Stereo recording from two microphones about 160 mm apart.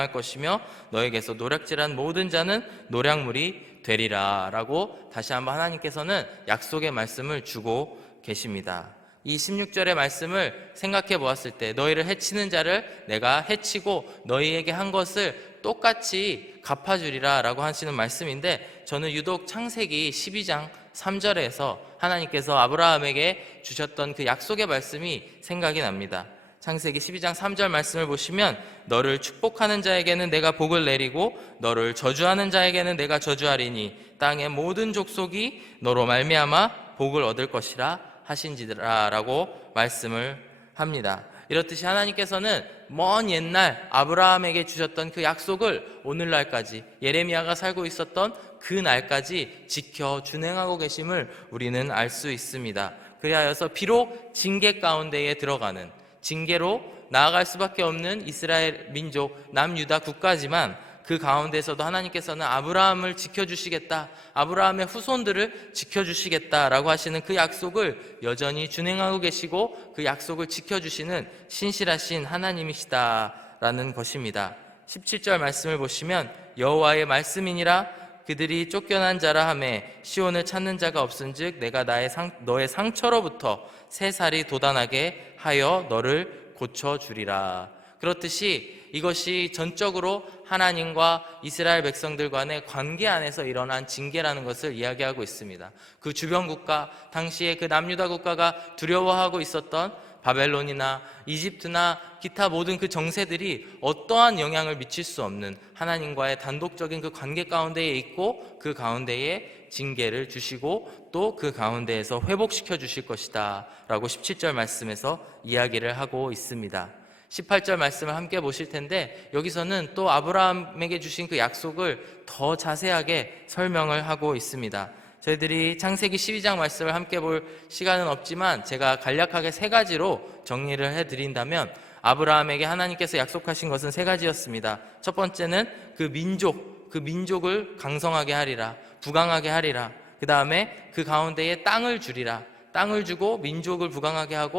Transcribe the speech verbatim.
할 것이며 너에게서 노략질한 모든 자는 노략물이 되리라 라고 다시 한번 하나님께서는 약속의 말씀을 주고 계십니다. 이 십육 절의 말씀을 생각해 보았을 때 너희를 해치는 자를 내가 해치고 너희에게 한 것을 똑같이 갚아주리라 라고 하시는 말씀인데, 저는 유독 창세기 십이 장 삼 절에서 하나님께서 아브라함에게 주셨던 그 약속의 말씀이 생각이 납니다. 창세기 십이 장 삼 절 말씀을 보시면 너를 축복하는 자에게는 내가 복을 내리고 너를 저주하는 자에게는 내가 저주하리니 땅의 모든 족속이 너로 말미암아 복을 얻을 것이라 하신지라 라고 말씀을 합니다. 이렇듯이 하나님께서는 먼 옛날 아브라함에게 주셨던 그 약속을 오늘날까지, 예레미야가 살고 있었던 그 날까지 지켜 준행하고 계심을 우리는 알 수 있습니다. 그리하여서 비록 징계 가운데에 들어가는, 징계로 나아갈 수밖에 없는 이스라엘 민족 남유다 국가지만 그 가운데서도 하나님께서는 아브라함을 지켜주시겠다, 아브라함의 후손들을 지켜주시겠다라고 하시는 그 약속을 여전히 준행하고 계시고 그 약속을 지켜주시는 신실하신 하나님이시다라는 것입니다. 십칠 절 말씀을 보시면 여호와의 말씀이니라 그들이 쫓겨난 자라 하매 시온을 찾는 자가 없은즉 내가 나의 상, 너의 상처로부터 새 살이 돋아나게 하여 너를 고쳐주리라. 그렇듯이 이것이 전적으로 하나님과 이스라엘 백성들 간의 관계 안에서 일어난 징계라는 것을 이야기하고 있습니다. 그 주변 국가, 당시에 그 남유다 국가가 두려워하고 있었던 바벨론이나 이집트나 기타 모든 그 정세들이 어떠한 영향을 미칠 수 없는 하나님과의 단독적인 그 관계 가운데에 있고 그 가운데에 징계를 주시고 또 그 가운데에서 회복시켜 주실 것이다 라고 십칠 절 말씀에서 이야기를 하고 있습니다. 십팔 절 말씀을 함께 보실 텐데 여기서는 또 아브라함에게 주신 그 약속을 더 자세하게 설명을 하고 있습니다. 저희들이 창세기 십이 장 말씀을 함께 볼 시간은 없지만 제가 간략하게 세 가지로 정리를 해드린다면 아브라함에게 하나님께서 약속하신 것은 세 가지였습니다. 첫 번째는 그 민족, 그 민족을 강성하게 하리라, 부강하게 하리라. 그 다음에 그 가운데에 땅을 주리라, 땅을 주고 민족을 부강하게 하고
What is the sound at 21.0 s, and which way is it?
A man's voice, centre (ahead or behind).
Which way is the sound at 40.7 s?
20° right (ahead or behind).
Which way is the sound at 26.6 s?
20° right (ahead or behind).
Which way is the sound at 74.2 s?
Centre (ahead or behind).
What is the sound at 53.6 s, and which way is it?
A man's voice, centre (ahead or behind).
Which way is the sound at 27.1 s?
Centre (ahead or behind).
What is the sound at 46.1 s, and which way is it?
A man's voice, 10° left (ahead or behind).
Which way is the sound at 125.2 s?
15° left (ahead or behind).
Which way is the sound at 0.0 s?
Centre (ahead or behind).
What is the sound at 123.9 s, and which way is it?
A man's voice, centre (ahead or behind).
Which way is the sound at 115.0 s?
15° left (ahead or behind).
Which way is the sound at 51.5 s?
Centre (ahead or behind).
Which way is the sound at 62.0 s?
Centre (ahead or behind).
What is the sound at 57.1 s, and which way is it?
A man's voice, centre (ahead or behind).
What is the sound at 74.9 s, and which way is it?
A man's voice, 10° left (ahead or behind).